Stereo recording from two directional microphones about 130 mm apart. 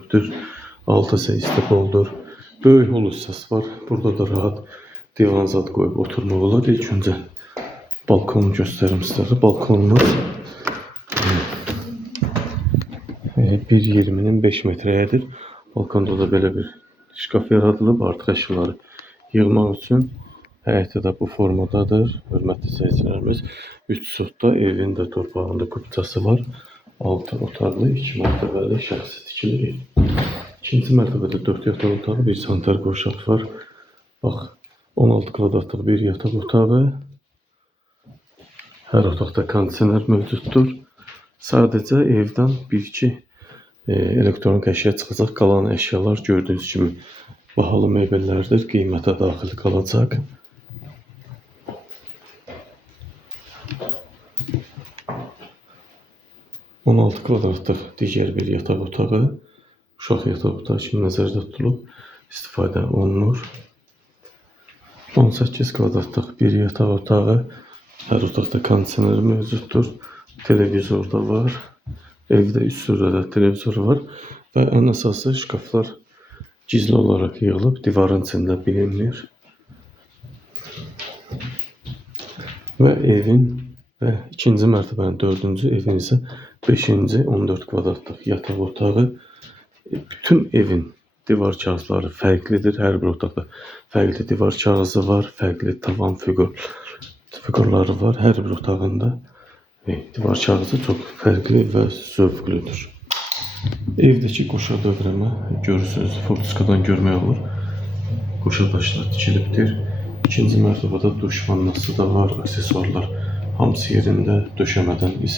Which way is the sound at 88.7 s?
50° right (ahead or behind).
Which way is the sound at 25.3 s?
20° right (ahead or behind).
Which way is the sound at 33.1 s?
35° right (ahead or behind).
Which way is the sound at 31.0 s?
35° right (ahead or behind).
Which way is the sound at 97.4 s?
30° right (ahead or behind).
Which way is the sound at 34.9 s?
50° right (ahead or behind).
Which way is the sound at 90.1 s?
25° right (ahead or behind).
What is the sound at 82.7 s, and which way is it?
Speech, 35° right (ahead or behind).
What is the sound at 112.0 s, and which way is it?
Speech, 30° right (ahead or behind).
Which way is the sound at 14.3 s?
40° right (ahead or behind).